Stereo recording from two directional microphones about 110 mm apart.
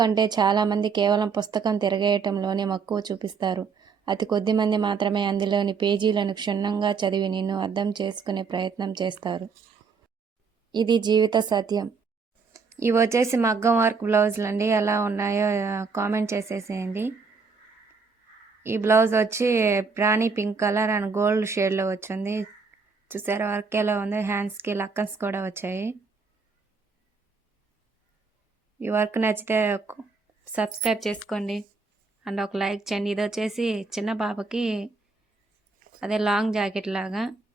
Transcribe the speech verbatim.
అంటే చాలామంది కేవలం పుస్తకం తిరగేయటంలోనే మక్కువ చూపిస్తారు. అతి కొద్ది మంది మాత్రమే అందులోని పేజీలను క్షుణ్ణంగా చదివి నిన్ను అర్థం చేసుకునే ప్రయత్నం చేస్తారు. ఇది జీవిత సత్యం. ఇవి వచ్చేసి మగ్గం వర్క్ బ్లౌజులు అండి. ఎలా ఉన్నాయో కామెంట్ చేసేసేయండి. ఈ బ్లౌజ్ వచ్చి ప్రాణి పింక్ కలర్ అండ్ గోల్డ్ షేడ్లో వచ్చింది. చూసారా వర్క్ ఎలా ఉంది. హ్యాండ్స్కి లక్కన్స్ కూడా వచ్చాయి. ఈ వర్క్ నచ్చితే సబ్స్క్రైబ్ చేసుకోండి అండ్ ఒక లైక్ చేయండి. ఇది వచ్చేసి చిన్న పాపకి అదే లాంగ్ జాకెట్ లాగా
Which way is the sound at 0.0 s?
40° right (ahead or behind).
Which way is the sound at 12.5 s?
25° right (ahead or behind).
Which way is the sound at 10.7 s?
40° right (ahead or behind).